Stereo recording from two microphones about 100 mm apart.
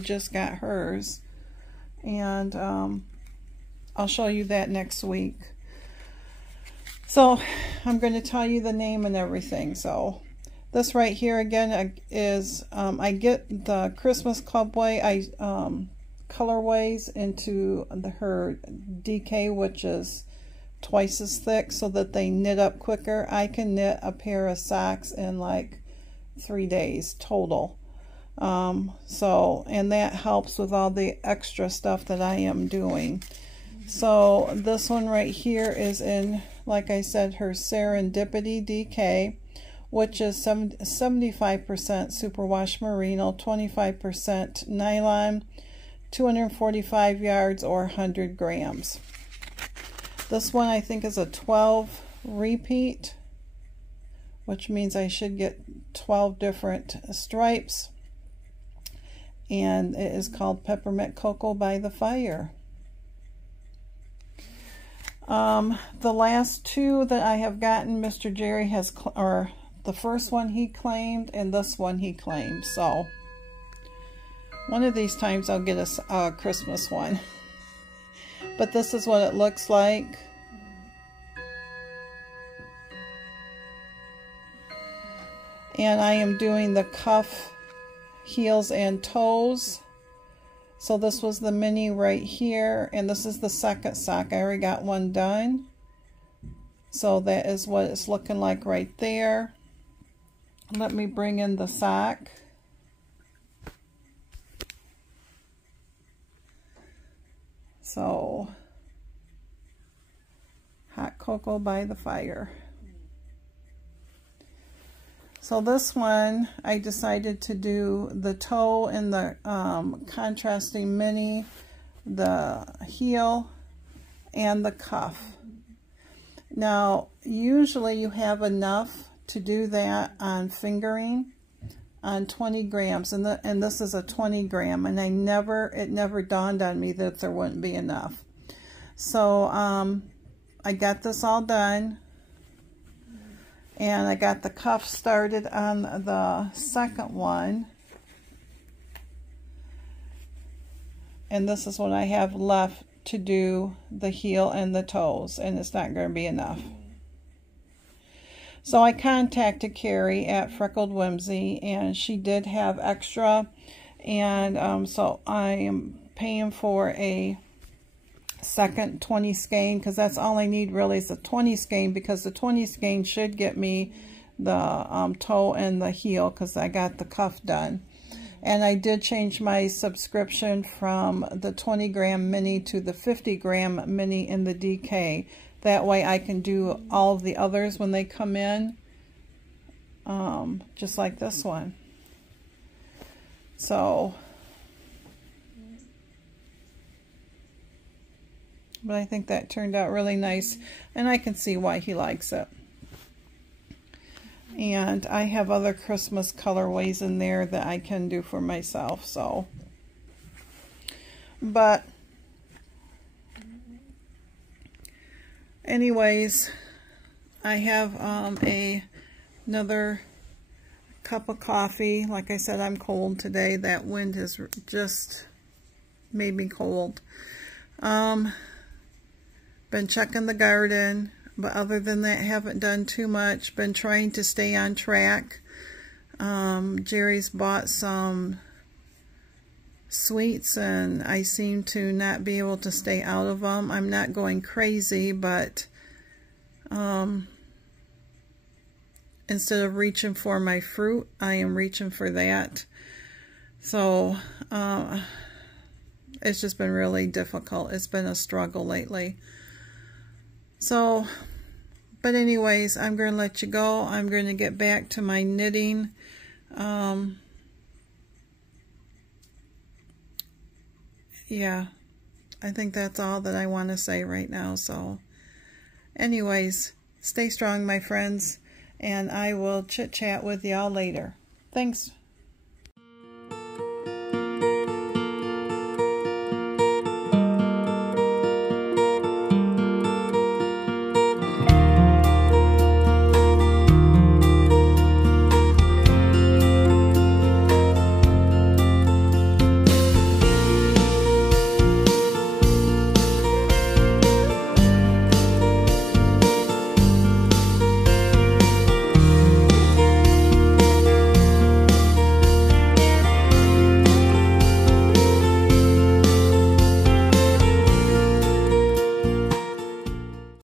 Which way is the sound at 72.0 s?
5° left (ahead or behind).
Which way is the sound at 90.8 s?
5° right (ahead or behind).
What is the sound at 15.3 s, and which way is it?
A woman's voice, 20° right (ahead or behind).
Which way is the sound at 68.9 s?
10° left (ahead or behind).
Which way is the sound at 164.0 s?
5° left (ahead or behind).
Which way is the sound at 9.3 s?
5° right (ahead or behind).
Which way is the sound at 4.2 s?
15° right (ahead or behind).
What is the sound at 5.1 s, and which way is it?
Speech, 30° left (ahead or behind).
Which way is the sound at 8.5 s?
20° right (ahead or behind).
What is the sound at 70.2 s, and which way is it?
Speech, 20° right (ahead or behind).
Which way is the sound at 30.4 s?
15° left (ahead or behind).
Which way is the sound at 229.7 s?
40° right (ahead or behind).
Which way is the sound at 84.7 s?
50° right (ahead or behind).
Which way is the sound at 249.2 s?
45° right (ahead or behind).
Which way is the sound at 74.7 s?
10° left (ahead or behind).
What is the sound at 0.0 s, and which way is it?
Speech, centre (ahead or behind).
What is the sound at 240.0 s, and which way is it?
Speech, 45° right (ahead or behind).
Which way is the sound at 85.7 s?
5° right (ahead or behind).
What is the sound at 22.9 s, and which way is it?
Speech, 5° right (ahead or behind).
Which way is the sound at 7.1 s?
15° left (ahead or behind).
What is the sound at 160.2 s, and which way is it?
Speech, 5° left (ahead or behind).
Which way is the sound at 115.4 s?
30° right (ahead or behind).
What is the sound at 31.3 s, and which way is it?
Speech, 5° left (ahead or behind).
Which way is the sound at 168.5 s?
20° right (ahead or behind).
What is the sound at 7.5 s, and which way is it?
Speech, centre (ahead or behind).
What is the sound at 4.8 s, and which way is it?
Speech, 5° left (ahead or behind).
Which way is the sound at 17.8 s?
20° right (ahead or behind).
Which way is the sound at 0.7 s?
25° left (ahead or behind).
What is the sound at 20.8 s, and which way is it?
Speech, 5° right (ahead or behind).